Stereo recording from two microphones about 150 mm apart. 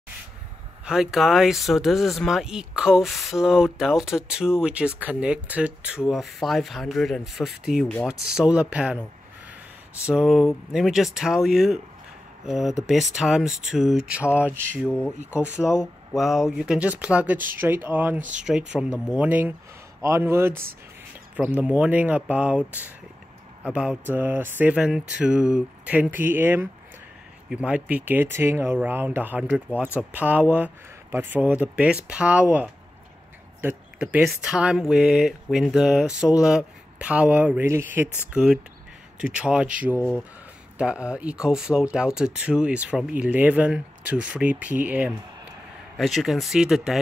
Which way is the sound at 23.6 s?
10° right (ahead or behind).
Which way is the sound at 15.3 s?
15° left (ahead or behind).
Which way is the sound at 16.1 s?
Centre (ahead or behind).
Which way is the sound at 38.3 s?
5° right (ahead or behind).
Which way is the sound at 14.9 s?
5° left (ahead or behind).